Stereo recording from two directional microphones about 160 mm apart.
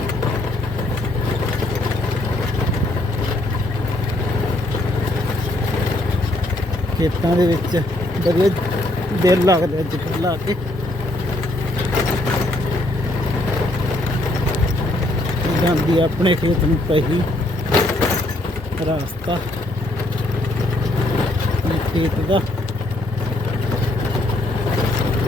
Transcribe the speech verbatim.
ਖੇਤਾਂ ਦੇ ਵਿੱਚ ਵਧੀਆ ਦਿਲ ਲੱਗਦਾ ਅੱਜ ਕੱਲ੍ਹ ਆ ਕੇ। ਜਾਂਦੀ ਆਪਣੇ ਖੇਤ ਨੂੰ ਪਈ ਰਸਤਾ ਖੇਤ ਦਾ।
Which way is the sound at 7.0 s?
25° right (ahead or behind).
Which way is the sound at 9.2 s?
20° right (ahead or behind).